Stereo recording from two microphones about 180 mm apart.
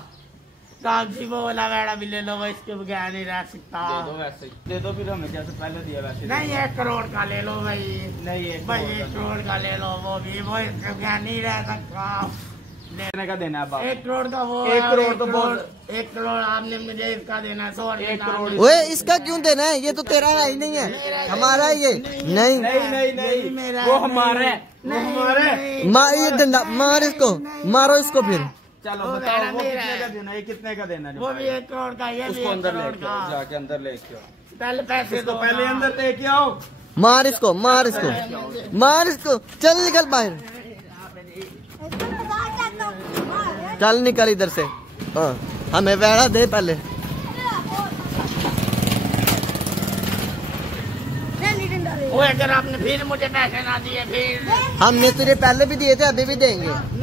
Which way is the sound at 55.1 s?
20° right (ahead or behind).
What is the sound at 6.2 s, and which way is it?
Speech, 10° right (ahead or behind).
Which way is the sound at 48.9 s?
45° right (ahead or behind).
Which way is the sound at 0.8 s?
5° right (ahead or behind).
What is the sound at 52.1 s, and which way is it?
A man's voice, centre (ahead or behind).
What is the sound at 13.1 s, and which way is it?
Speech, 10° left (ahead or behind).